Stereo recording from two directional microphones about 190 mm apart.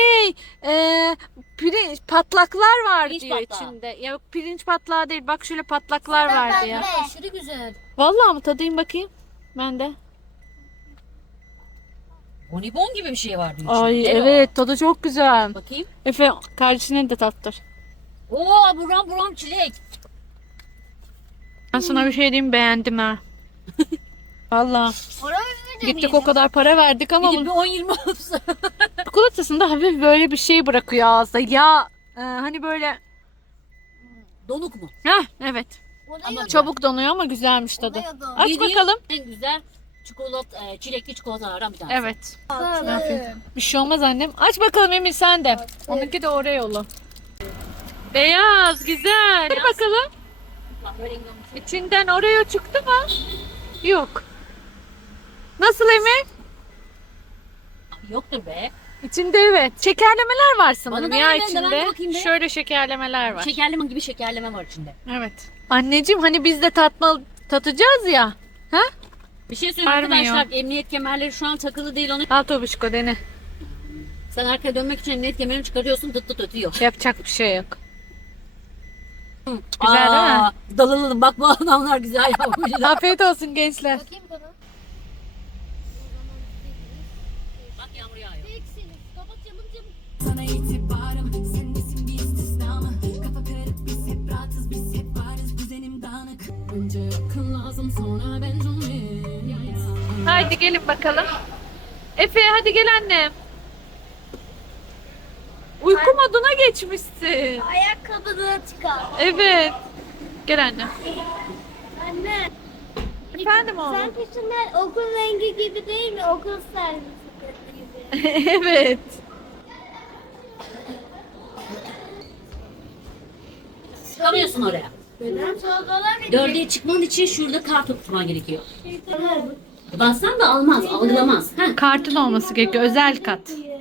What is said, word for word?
Hey, e, pirinç patlaklar var pirinç diyor patlağı. içinde. Ya pirinç patlağı değil. Bak şöyle patlaklar Zaten vardı ya. Aşırı güzel. Vallahi mı? Tadayım bakayım. Ben de. Bonibon gibi bir şey var diyor. Ay içinde. evet o? Tadı çok güzel. Bakayım. Efe kardeşine de tattır. Oo buram buram çilek. Ben hmm. sana bir şey diyeyim beğendim ha. Vallahi. Gittik o kadar para verdik ama bir on yirmi olsa. Çikolatasında hafif böyle bir şey bırakıyor ağızda. Ya e, hani böyle donuk mu? Heh, evet. Ama çabuk donuyor ama güzelmiş tadı. Aç Yediğim bakalım. En güzel çikolata, e, çilekli çikolatalardan bir tanesi. Evet. evet. Bir şey olmaz annem. Aç bakalım Emir sen de. Evet. Onunki de oraya yolla. Beyaz, güzel. Beyaz. Hadi bakalım. İçinden Oreo çıktı mı? Yok. Nasıl Emir? Yoktur be. İçinde evet. Şekerlemeler var sanırım ya içinde. Şöyle şekerlemeler var. Şekerleme gibi şekerleme var içinde. Evet. Anneciğim hani biz de tatma, tatacağız ya. Ha? Bir şey söyleyeyim arkadaşlar. Emniyet kemerleri şu an takılı değil onu. Al Tobişko dene. Sen arkaya dönmek için emniyet kemerini çıkarıyorsun tıt tıt ötüyor. Yapacak bir şey yok. Hı. Güzel Aa, değil mi? Dalalım bak bu adamlar güzel yapmış. Afiyet olsun gençler. Bakayım bana. Bak yağmur yağıyor. Teksiniz. Kapat camını camını. Sana itibarım. Sen nesin bir istisnamı. Kafa kırık biz hep rahatız biz hep varız. Düzenim dağınık. Önce yakın lazım sonra ben cümle. Haydi gelin bakalım. Efe hadi gel annem. Uyku Ay. moduna geçmişsin. Ayakkabını çıkar. Evet. Gel anne. Anne. Efendim oğlum. Sanki şunlar okul rengi gibi değil mi? Okul servisi gibi. Evet. Çıkamıyorsun oraya. Neden? Dördeye çıkman için şurada kart tutman gerekiyor. Bassan da almaz, algılamaz. Heh. Kartın olması gerekiyor. Özel kat.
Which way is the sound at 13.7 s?
30° left (ahead or behind).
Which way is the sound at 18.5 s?
45° right (ahead or behind).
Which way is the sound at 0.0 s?
30° left (ahead or behind).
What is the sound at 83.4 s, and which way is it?
A woman's voice, 45° left (ahead or behind).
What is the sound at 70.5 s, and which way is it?
Speech, 35° left (ahead or behind).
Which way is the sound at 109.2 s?
Centre (ahead or behind).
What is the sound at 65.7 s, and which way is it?
A woman's voice, 15° left (ahead or behind).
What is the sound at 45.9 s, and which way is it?
Speech, 5° left (ahead or behind).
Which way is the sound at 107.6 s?
60° left (ahead or behind).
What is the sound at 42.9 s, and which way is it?
Speech, 15° left (ahead or behind).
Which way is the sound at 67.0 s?
15° left (ahead or behind).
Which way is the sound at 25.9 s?
55° left (ahead or behind).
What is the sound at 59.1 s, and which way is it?
A woman's voice, 15° left (ahead or behind).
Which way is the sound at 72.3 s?
10° left (ahead or behind).